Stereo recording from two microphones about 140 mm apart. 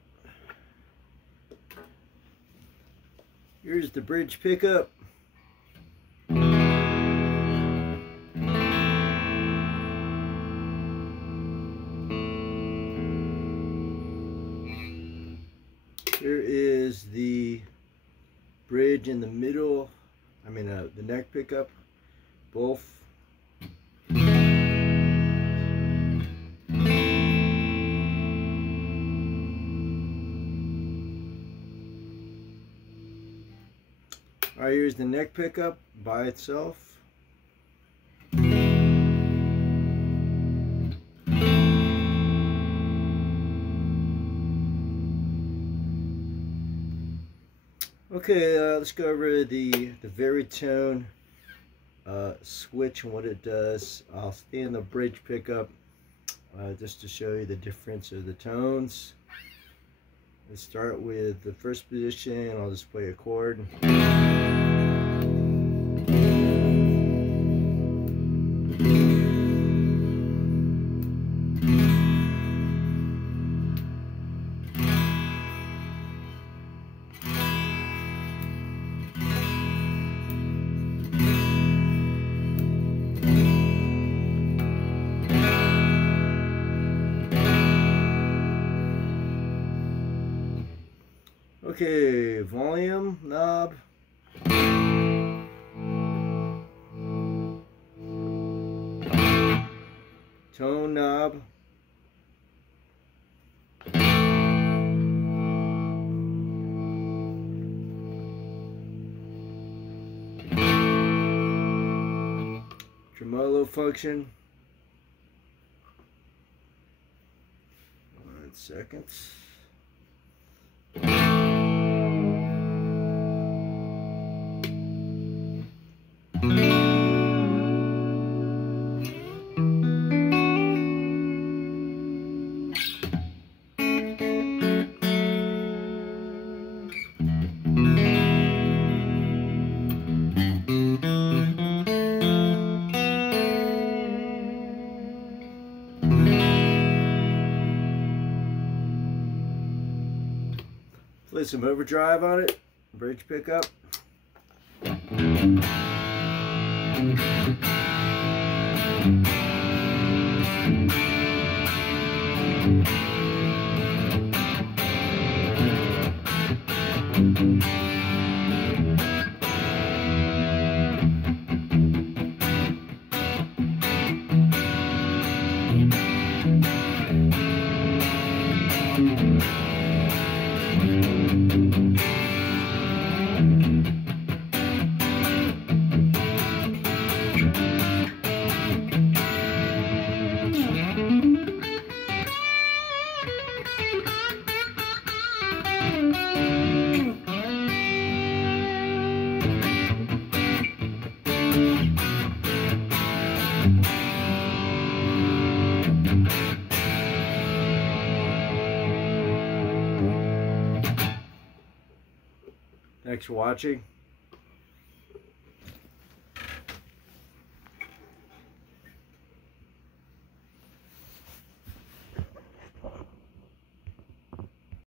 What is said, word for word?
Here's the bridge pickup. Here is the bridge in the middle, I mean uh, the neck pickup, both. Alright, here's the neck pickup by itself. Okay, uh, let's go over the, the Veritone uh, switch and what it does. I'll stay in the bridge pickup uh, just to show you the difference of the tones. Let's start with the first position. I'll just play a chord. Okay, volume knob. Tone knob. Tremolo function. One second. Play some overdrive on it, bridge pickup. Thanks for watching.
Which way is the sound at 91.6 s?
45° left (ahead or behind).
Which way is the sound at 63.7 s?
10° right (ahead or behind).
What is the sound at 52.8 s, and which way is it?
Speech, 45° left (ahead or behind).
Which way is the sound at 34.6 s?
50° left (ahead or behind).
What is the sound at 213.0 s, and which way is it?
Speech, 50° left (ahead or behind).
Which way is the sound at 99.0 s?
10° right (ahead or behind).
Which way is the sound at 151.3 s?
45° left (ahead or behind).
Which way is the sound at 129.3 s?
10° right (ahead or behind).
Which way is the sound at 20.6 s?
50° left (ahead or behind).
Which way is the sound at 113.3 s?
50° left (ahead or behind).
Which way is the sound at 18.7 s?
50° left (ahead or behind).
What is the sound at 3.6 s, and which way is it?
Speech, 50° left (ahead or behind).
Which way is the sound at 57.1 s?
45° left (ahead or behind).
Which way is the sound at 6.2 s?
10° right (ahead or behind).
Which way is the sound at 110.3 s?
10° right (ahead or behind).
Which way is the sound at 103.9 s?
10° right (ahead or behind).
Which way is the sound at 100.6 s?
50° left (ahead or behind).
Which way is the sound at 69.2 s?
10° right (ahead or behind).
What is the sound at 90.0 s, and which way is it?
Music, 10° right (ahead or behind).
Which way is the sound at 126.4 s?
10° right (ahead or behind).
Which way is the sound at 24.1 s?
10° right (ahead or behind).